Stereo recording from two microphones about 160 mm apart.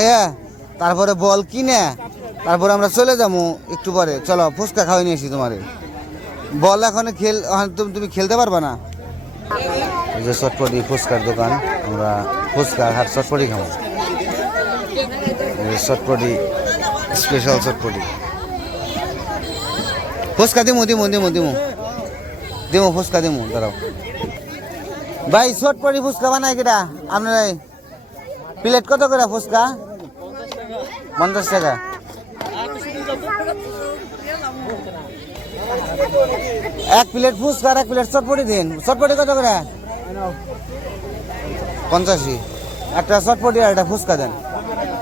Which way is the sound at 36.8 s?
10° right (ahead or behind).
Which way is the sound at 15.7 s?
5° right (ahead or behind).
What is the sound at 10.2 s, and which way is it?
Speech, 10° right (ahead or behind).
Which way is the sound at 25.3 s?
10° right (ahead or behind).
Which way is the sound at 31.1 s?
10° right (ahead or behind).